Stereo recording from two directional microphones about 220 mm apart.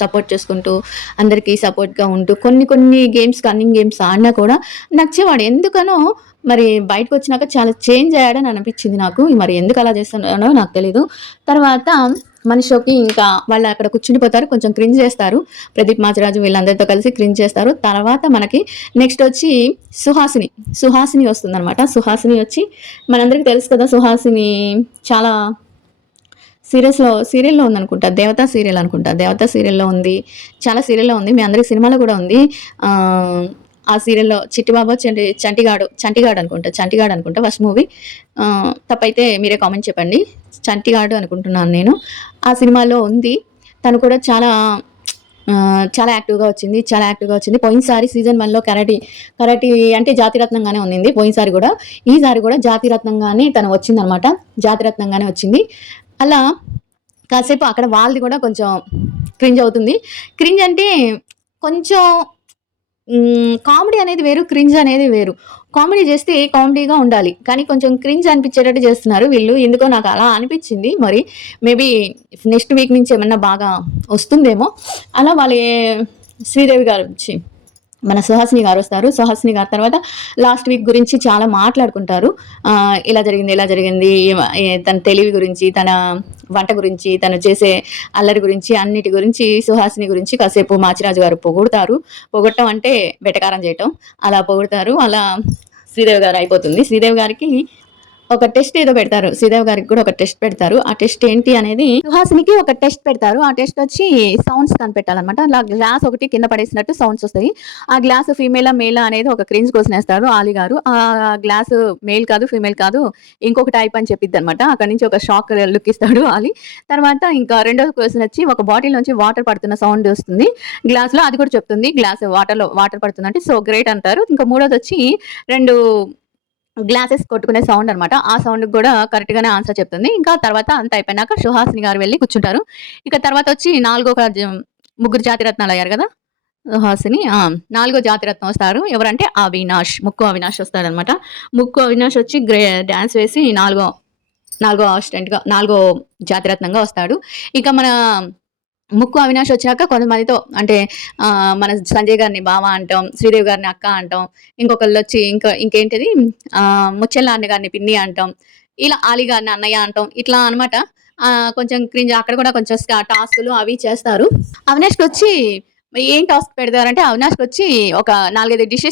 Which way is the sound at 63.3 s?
30° left (ahead or behind).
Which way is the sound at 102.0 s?
45° left (ahead or behind).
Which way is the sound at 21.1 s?
30° left (ahead or behind).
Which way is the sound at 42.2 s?
35° left (ahead or behind).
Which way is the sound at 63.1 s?
30° left (ahead or behind).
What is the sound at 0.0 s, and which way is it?
Speech, 35° left (ahead or behind).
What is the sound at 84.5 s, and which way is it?
Speech, 35° left (ahead or behind).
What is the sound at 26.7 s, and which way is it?
Speech, 30° left (ahead or behind).